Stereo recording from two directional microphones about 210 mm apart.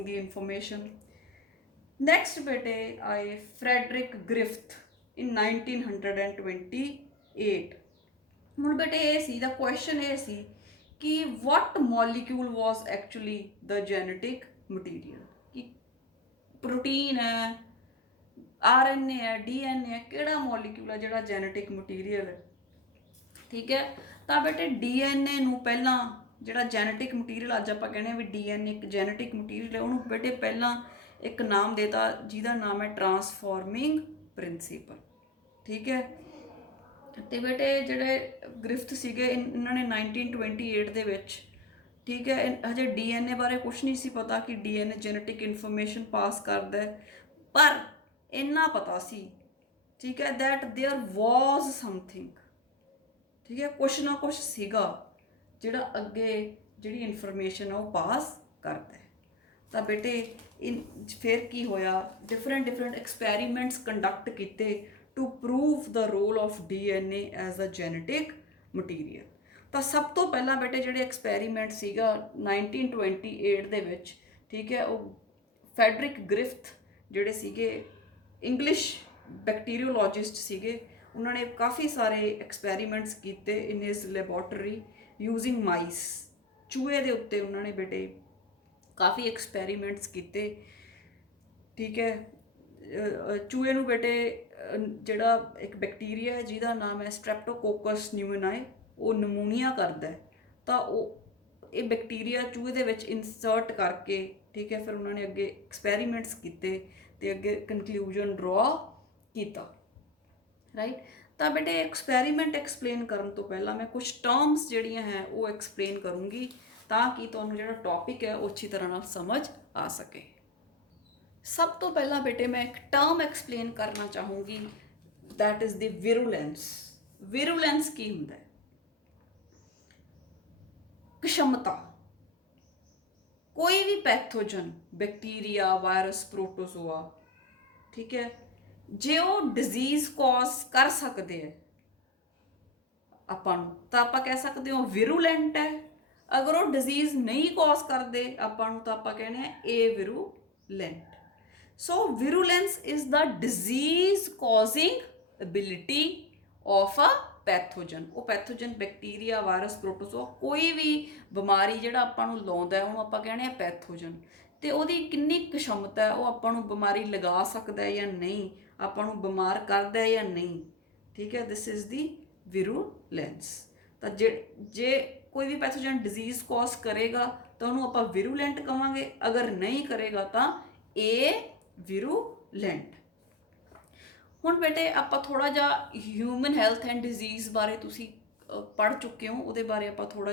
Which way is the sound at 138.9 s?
50° left (ahead or behind).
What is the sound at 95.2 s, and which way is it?
A woman's voice, 50° left (ahead or behind).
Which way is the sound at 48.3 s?
50° left (ahead or behind).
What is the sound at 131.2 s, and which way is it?
A woman's voice, 50° left (ahead or behind).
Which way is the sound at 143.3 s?
50° left (ahead or behind).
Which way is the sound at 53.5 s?
50° left (ahead or behind).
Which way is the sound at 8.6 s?
50° left (ahead or behind).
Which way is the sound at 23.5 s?
50° left (ahead or behind).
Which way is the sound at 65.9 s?
50° left (ahead or behind).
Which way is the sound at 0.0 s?
45° left (ahead or behind).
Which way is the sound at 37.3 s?
50° left (ahead or behind).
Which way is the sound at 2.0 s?
50° left (ahead or behind).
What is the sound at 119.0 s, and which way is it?
A woman's voice, 45° left (ahead or behind).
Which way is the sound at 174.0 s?
50° left (ahead or behind).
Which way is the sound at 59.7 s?
50° left (ahead or behind).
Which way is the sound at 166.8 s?
50° left (ahead or behind).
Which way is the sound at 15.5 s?
50° left (ahead or behind).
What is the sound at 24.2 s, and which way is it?
A woman's voice, 50° left (ahead or behind).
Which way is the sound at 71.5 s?
50° left (ahead or behind).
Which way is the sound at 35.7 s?
50° left (ahead or behind).